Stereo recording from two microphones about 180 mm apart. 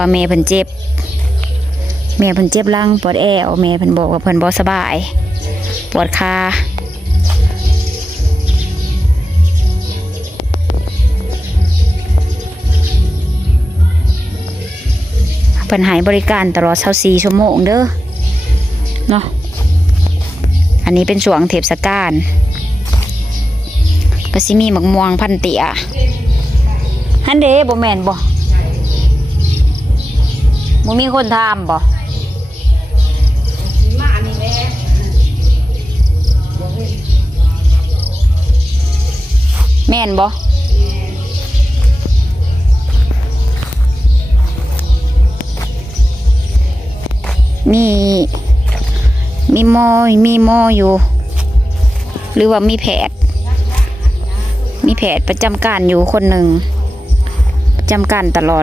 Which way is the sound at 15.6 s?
Centre (ahead or behind).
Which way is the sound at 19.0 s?
35° right (ahead or behind).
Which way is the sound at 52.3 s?
Centre (ahead or behind).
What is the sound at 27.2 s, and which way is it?
Speech, 35° right (ahead or behind).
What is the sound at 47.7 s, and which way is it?
Speech, 15° right (ahead or behind).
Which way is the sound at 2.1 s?
15° right (ahead or behind).